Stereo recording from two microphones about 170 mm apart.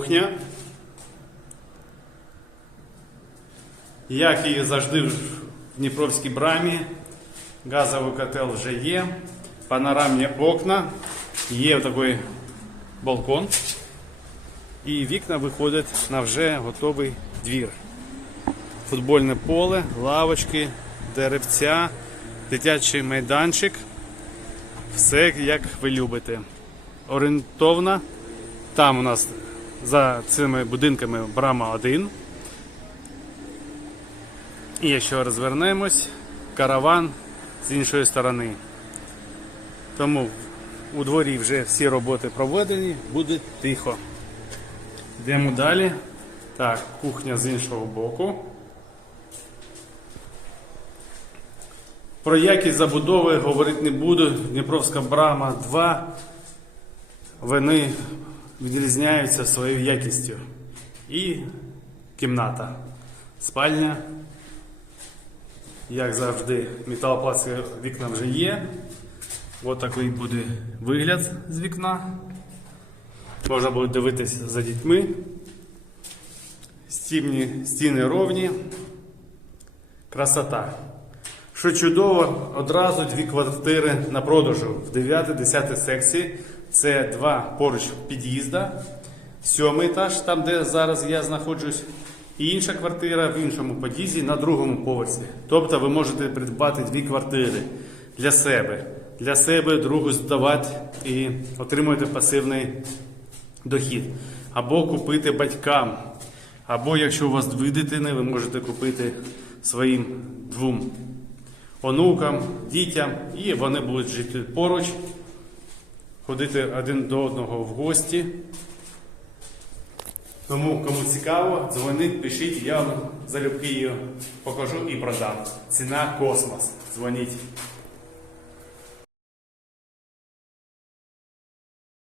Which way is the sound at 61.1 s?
55° left (ahead or behind).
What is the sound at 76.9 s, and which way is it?
A man's voice, centre (ahead or behind).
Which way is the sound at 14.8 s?
10° left (ahead or behind).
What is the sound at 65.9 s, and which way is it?
Speech, 10° left (ahead or behind).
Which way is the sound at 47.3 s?
10° left (ahead or behind).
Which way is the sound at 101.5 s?
15° left (ahead or behind).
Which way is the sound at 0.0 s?
10° left (ahead or behind).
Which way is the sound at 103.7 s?
10° left (ahead or behind).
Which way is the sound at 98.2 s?
Centre (ahead or behind).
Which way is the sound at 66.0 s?
10° left (ahead or behind).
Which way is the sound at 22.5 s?
5° left (ahead or behind).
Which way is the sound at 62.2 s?
15° left (ahead or behind).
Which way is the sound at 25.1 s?
5° left (ahead or behind).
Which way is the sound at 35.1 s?
5° left (ahead or behind).